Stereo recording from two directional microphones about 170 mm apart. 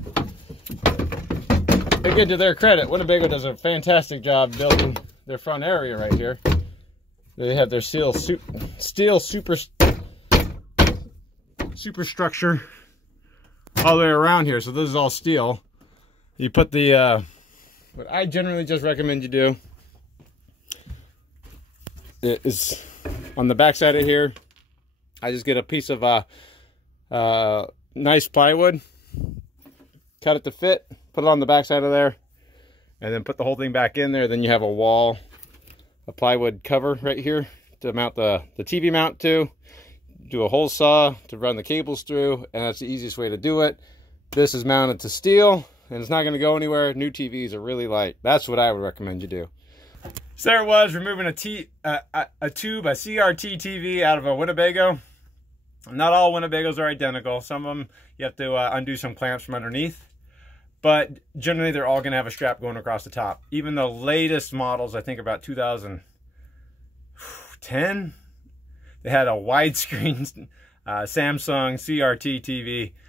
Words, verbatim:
Again, to their credit, Winnebago does a fantastic job building their front area right here. They have their steel, steel super, superstructure all the way around here. So this is all steel. You put the, uh, what I generally just recommend you do is on the back side of here, I just get a piece of uh, uh, nice plywood, cut it to fit, put it on the back side of there, and then put the whole thing back in there. Then you have a wall, a plywood cover right here to mount the, the T V mount to. Do a hole saw to run the cables through, and that's the easiest way to do it. This is mounted to steel, and it's not going to go anywhere. New T Vs are really light. That's what I would recommend you do. So there it was, removing a, T, uh, a, a tube, a C R T T V out of a Winnebago. Not all Winnebagos are identical. Some of them you have to uh, undo some clamps from underneath. But generally they're all going to have a strap going across the top. Even the latest models, I think about two thousand ten, they had a widescreen uh, Samsung C R T T V.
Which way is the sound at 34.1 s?
35° left (ahead or behind).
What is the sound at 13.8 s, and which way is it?
Speech, 15° left (ahead or behind).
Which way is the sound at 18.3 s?
75° left (ahead or behind).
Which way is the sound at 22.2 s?
35° left (ahead or behind).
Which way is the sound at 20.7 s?
50° left (ahead or behind).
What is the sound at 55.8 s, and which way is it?
Speech, 10° left (ahead or behind).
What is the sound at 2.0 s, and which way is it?
Speech, 30° left (ahead or behind).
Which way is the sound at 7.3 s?
30° left (ahead or behind).